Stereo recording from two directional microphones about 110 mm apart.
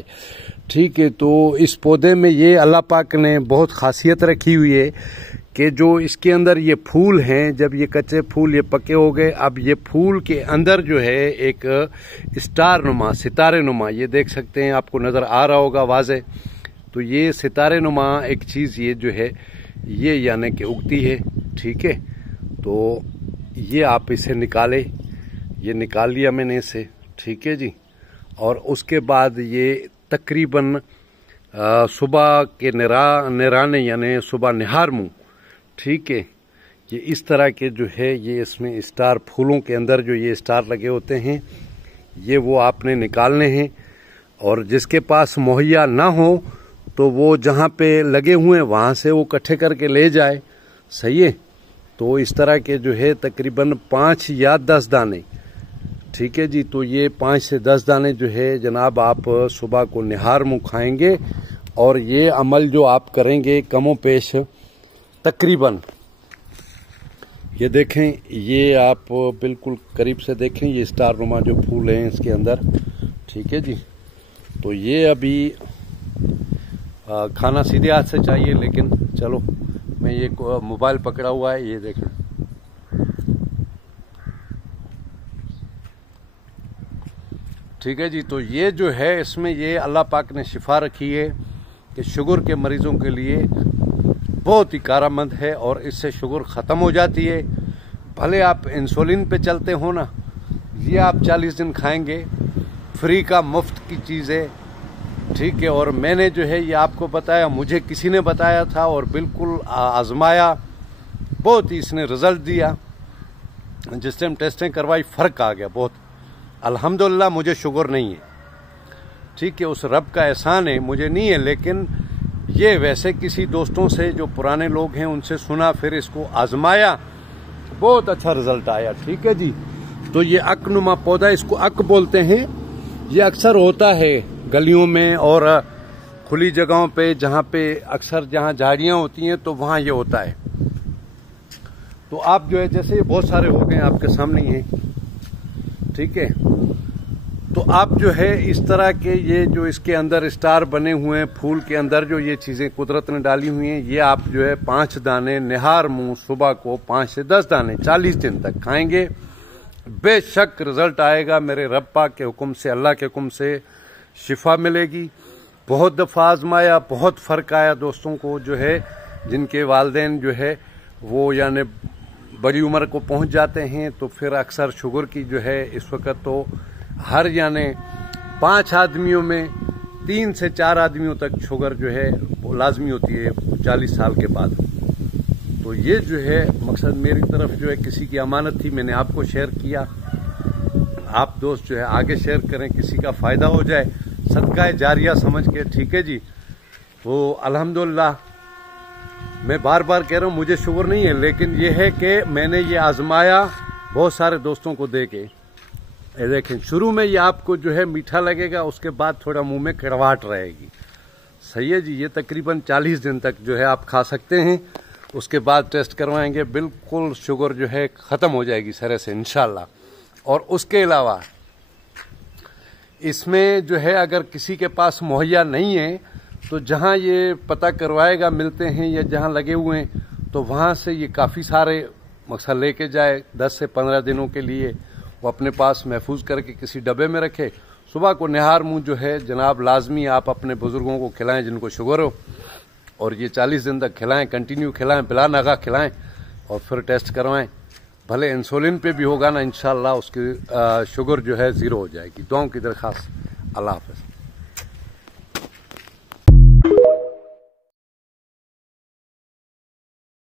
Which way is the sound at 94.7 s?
5° right (ahead or behind).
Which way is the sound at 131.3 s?
35° right (ahead or behind).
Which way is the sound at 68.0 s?
90° right.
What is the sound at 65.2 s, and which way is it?
Speech, 30° right (ahead or behind).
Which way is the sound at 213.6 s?
30° right (ahead or behind).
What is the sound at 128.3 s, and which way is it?
Speech, 30° right (ahead or behind).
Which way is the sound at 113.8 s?
5° right (ahead or behind).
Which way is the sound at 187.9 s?
15° right (ahead or behind).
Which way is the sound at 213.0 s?
10° right (ahead or behind).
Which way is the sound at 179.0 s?
25° right (ahead or behind).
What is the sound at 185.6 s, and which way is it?
Speech, 15° right (ahead or behind).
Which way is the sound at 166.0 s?
15° right (ahead or behind).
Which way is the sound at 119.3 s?
5° right (ahead or behind).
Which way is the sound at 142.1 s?
Centre (ahead or behind).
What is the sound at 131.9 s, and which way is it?
Speech, 45° right (ahead or behind).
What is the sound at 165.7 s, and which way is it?
Speech, centre (ahead or behind).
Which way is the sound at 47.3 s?
25° right (ahead or behind).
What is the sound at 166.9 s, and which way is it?
Speech, centre (ahead or behind).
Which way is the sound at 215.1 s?
Centre (ahead or behind).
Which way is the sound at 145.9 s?
25° right (ahead or behind).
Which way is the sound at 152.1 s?
15° right (ahead or behind).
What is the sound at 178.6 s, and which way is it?
A man's voice, 40° right (ahead or behind).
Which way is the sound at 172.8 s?
10° right (ahead or behind).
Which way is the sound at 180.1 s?
10° right (ahead or behind).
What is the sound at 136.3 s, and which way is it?
Speech, 15° left (ahead or behind).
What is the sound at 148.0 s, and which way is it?
Speech, centre (ahead or behind).